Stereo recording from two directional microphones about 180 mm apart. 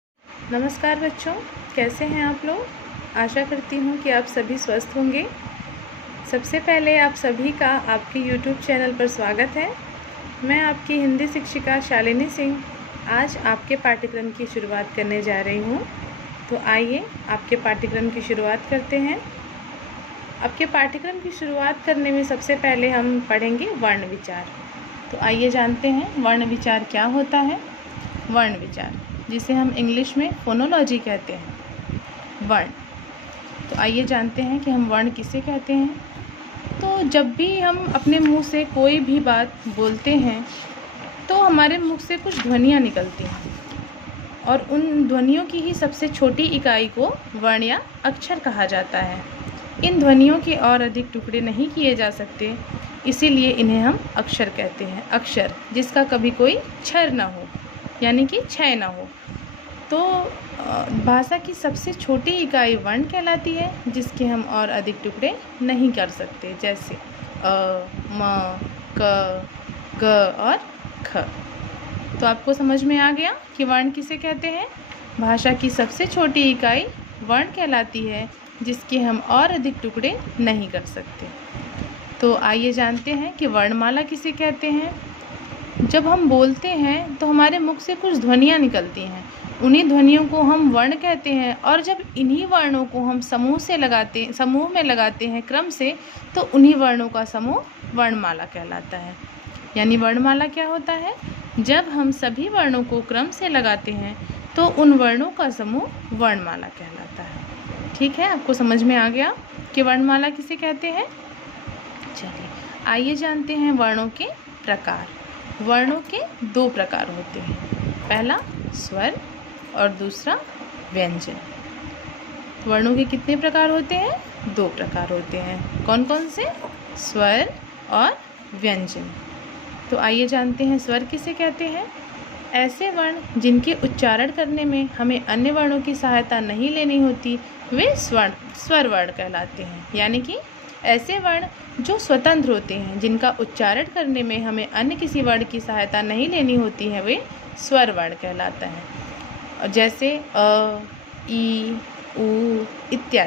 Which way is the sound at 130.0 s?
55° left (ahead or behind).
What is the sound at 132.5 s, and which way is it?
A woman's voice, 45° left (ahead or behind).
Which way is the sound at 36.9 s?
50° left (ahead or behind).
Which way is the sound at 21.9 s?
45° left (ahead or behind).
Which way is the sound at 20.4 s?
45° left (ahead or behind).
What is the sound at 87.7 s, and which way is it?
A woman's voice, 45° left (ahead or behind).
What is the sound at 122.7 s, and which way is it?
A woman's voice, 50° left (ahead or behind).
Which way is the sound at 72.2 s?
50° left (ahead or behind).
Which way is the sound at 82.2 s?
45° left (ahead or behind).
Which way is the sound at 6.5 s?
50° left (ahead or behind).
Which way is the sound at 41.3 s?
55° left (ahead or behind).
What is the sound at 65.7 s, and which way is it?
A woman's voice, 50° left (ahead or behind).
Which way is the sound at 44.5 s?
55° left (ahead or behind).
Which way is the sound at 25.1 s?
45° left (ahead or behind).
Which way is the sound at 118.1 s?
50° left (ahead or behind).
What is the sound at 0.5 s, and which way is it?
A woman's voice, 45° left (ahead or behind).